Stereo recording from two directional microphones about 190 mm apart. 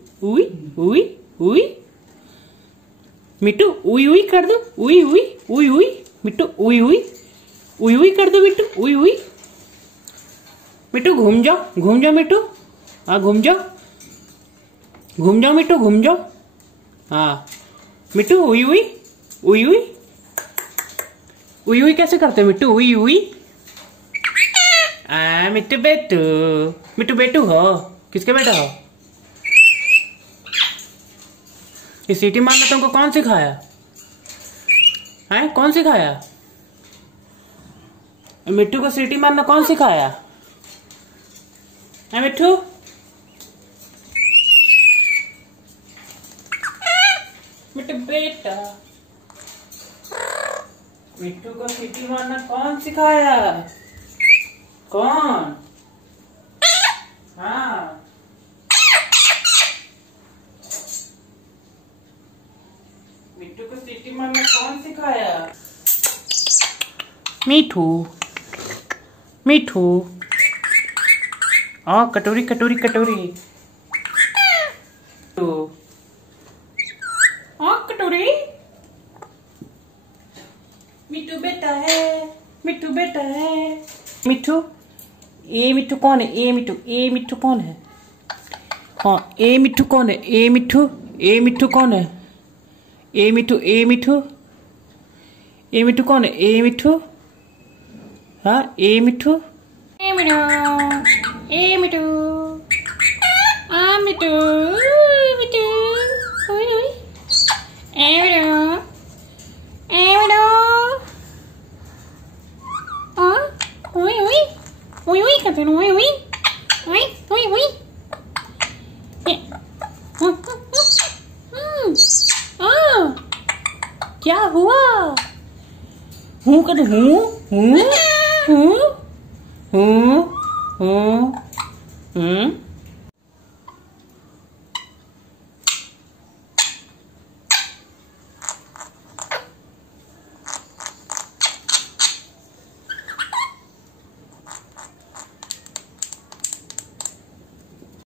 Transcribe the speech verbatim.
उई उई उई। मिट्टू उई उई कर दो, उई उई उई उई। मिट्टू उई उई उई उई कर दो, मिट्टू उई उई। मिट्टू घूम जाओ, घूम जाओ मिट्टू, हाँ घूम जाओ, घूम जाओ मिट्टू, घूम जाओ। हाँ मिट्टू उई उई उई उई उई उई कैसे करते मिट्टू? उई उई। आ मिट्टू बेटू, मिट्टू बेटू हो, किसके बेटा हो? ये सीटी मारना तुमको कौन सिखाया है? कौन सिखाया? मिट्टू को सीटी मारना कौन सिखाया है? मिट्टू मिट्टू बेटा, मिट्टू को सीटी मारना कौन सिखाया? कौन? हाँ मिट्टू को सीटी मारना कौन सिखाया? मिठू मिठू। हाँ कटोरी कटोरी कटोरी। तो हाँ कटोरी। मिट्टू बेटा है, मिट्टू बेटा है। मिट्टू ए मिट्टू कौन है? ए मिट्टू, ए मिट्टू कौन है? हाँ ए मिट्टू कौन है? ए मिट्टू, ए मिट्टू कौन है? ए मिट्टू, ए मिट्टू, ए मिट्टू कौन है? ए मिट्टू। हाँ ए मिट्टू, ए मिट्टू, ए मिट्टू, आ मिट्टू मिट्टू, ओए ओए, ए मिट्टू, ए मिट्टू, आ ओए ओए, ओए ओए करते हैं, ओए ओए, ओए ओए ओए, हम्म, क्या हुआ? हूँ कर हूँ हूँ हूँ हूँ हूँ हूँ।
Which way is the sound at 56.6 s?
10° left (ahead or behind).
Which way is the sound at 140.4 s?
15° left (ahead or behind).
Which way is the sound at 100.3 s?
20° right (ahead or behind).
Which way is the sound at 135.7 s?
25° left (ahead or behind).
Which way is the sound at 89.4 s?
55° right (ahead or behind).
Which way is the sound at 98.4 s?
40° right (ahead or behind).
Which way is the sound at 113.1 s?
25° right (ahead or behind).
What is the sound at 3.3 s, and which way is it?
Speech, 40° right (ahead or behind).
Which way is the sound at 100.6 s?
20° left (ahead or behind).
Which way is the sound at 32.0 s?
65° right (ahead or behind).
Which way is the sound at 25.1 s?
55° right (ahead or behind).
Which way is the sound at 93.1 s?
45° right (ahead or behind).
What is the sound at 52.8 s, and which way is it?
Speech, 35° right (ahead or behind).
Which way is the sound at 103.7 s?
25° right (ahead or behind).